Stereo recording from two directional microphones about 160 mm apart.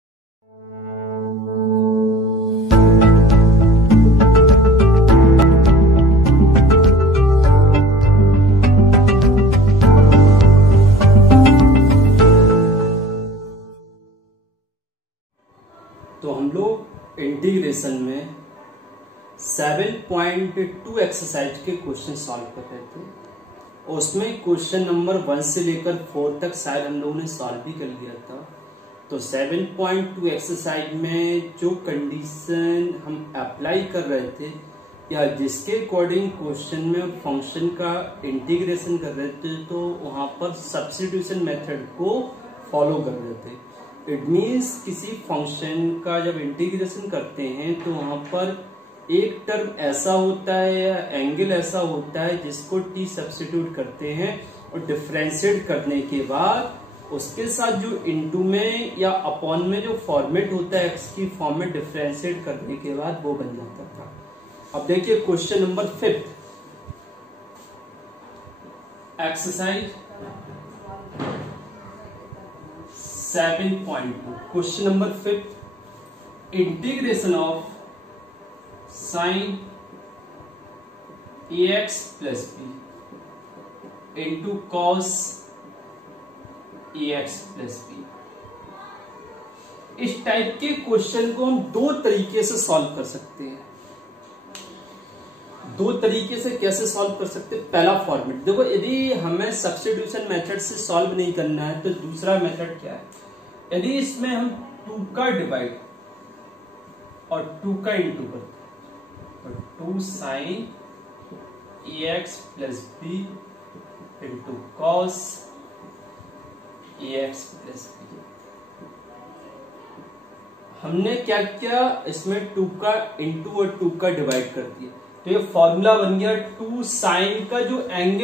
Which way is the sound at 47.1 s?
15° right (ahead or behind).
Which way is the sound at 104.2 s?
10° right (ahead or behind).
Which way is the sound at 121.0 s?
15° right (ahead or behind).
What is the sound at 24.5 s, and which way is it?
Speech, 15° right (ahead or behind).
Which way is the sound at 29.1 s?
15° right (ahead or behind).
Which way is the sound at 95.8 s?
15° right (ahead or behind).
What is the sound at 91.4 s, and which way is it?
A man's voice, 20° right (ahead or behind).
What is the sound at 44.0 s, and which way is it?
Speech, 15° right (ahead or behind).